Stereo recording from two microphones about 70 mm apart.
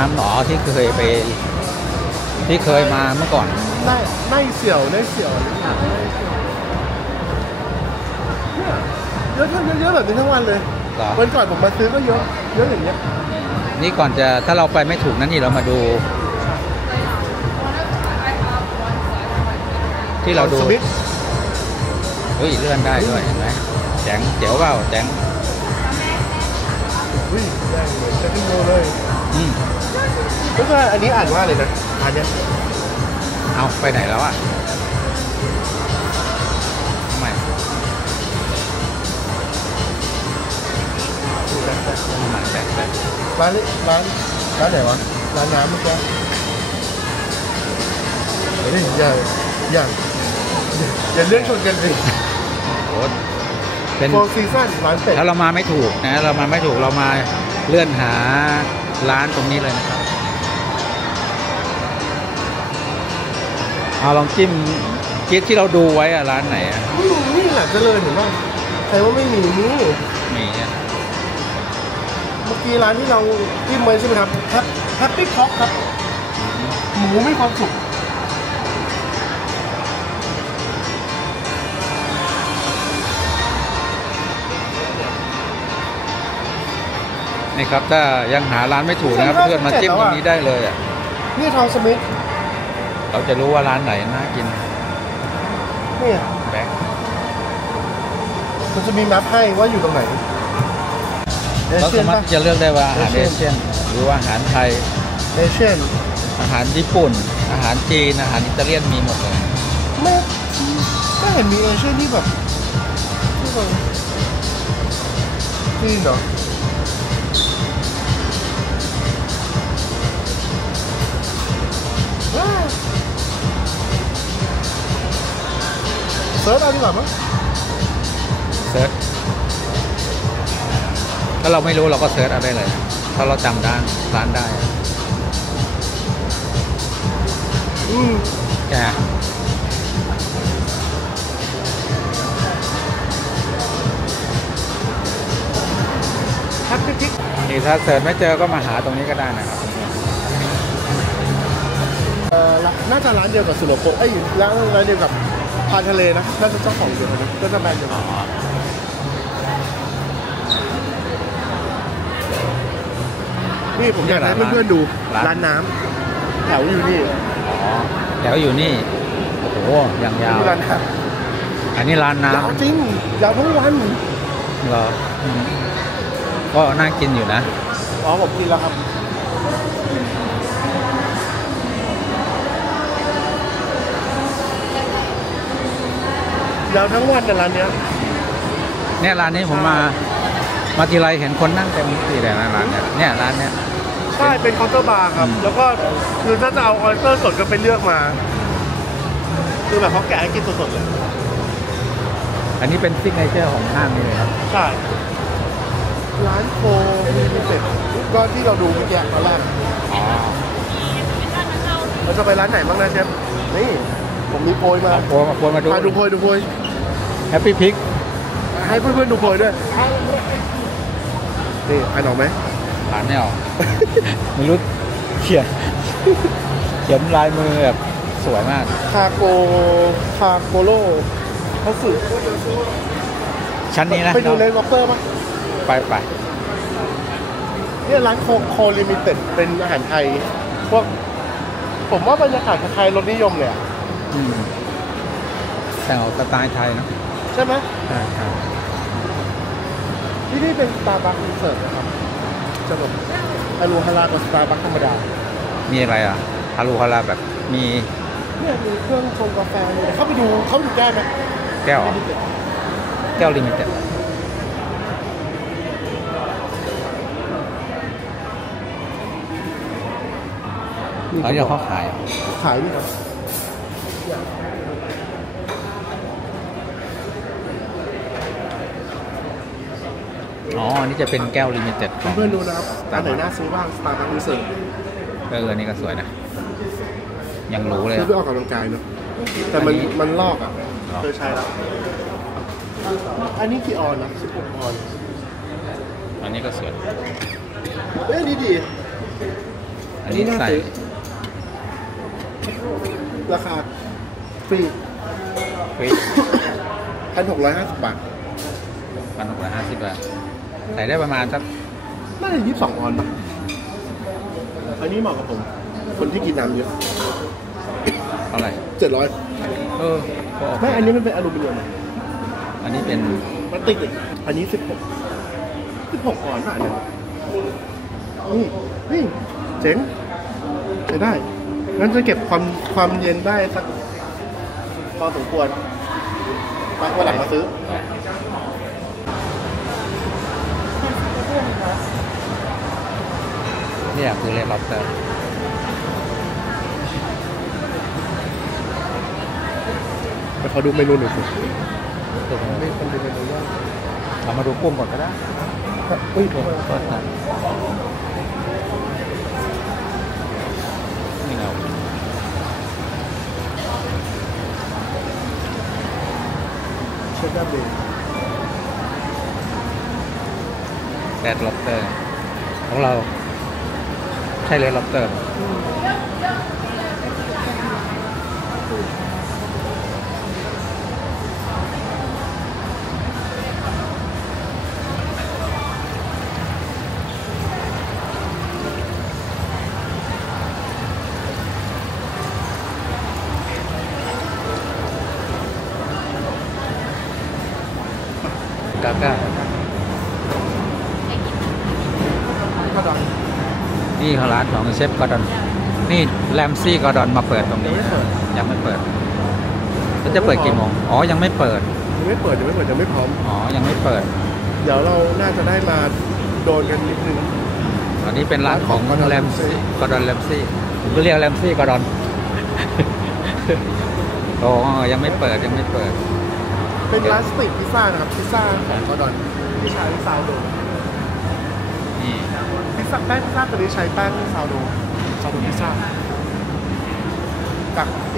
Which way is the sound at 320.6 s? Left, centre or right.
Right.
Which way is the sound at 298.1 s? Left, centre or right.
Right.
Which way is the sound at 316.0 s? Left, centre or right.
Right.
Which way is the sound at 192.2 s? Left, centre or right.
Right.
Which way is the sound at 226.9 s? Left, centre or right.
Centre.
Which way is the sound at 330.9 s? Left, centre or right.
Right.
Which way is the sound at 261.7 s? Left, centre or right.
Centre.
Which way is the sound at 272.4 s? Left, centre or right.
Left.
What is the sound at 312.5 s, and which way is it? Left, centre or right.
A man's voice, right.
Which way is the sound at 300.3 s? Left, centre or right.
Centre.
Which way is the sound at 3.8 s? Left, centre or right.
Right.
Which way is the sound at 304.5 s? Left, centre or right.
Right.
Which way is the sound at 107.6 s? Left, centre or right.
Centre.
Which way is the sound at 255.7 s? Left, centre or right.
Centre.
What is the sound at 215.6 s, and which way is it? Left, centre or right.
Speech, right.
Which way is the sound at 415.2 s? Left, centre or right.
Right.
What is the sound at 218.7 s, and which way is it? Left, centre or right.
Speech, right.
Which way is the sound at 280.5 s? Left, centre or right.
Centre.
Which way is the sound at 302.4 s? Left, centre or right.
Right.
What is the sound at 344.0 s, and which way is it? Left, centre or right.
A man's voice, right.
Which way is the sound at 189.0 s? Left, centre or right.
Centre.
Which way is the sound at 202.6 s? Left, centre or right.
Right.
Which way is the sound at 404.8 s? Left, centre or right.
Centre.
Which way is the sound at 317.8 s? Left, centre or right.
Right.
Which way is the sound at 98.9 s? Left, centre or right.
Left.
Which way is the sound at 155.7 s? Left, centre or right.
Right.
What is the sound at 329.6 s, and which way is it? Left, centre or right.
Speech, right.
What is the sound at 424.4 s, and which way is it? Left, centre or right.
Speech, centre.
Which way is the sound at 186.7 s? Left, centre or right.
Left.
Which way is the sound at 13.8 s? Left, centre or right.
Centre.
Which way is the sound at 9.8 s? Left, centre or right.
Right.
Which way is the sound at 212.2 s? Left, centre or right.
Right.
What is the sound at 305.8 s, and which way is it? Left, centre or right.
A man's voice, right.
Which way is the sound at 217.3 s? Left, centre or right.
Right.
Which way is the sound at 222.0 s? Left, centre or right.
Right.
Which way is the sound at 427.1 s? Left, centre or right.
Right.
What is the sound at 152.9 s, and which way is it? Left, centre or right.
Speech, right.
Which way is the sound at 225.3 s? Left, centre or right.
Centre.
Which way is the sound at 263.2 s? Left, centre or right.
Centre.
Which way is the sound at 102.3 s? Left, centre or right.
Centre.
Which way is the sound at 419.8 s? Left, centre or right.
Centre.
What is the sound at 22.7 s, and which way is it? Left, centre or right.
Speech, centre.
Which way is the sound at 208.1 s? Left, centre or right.
Right.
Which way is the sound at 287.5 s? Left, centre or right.
Right.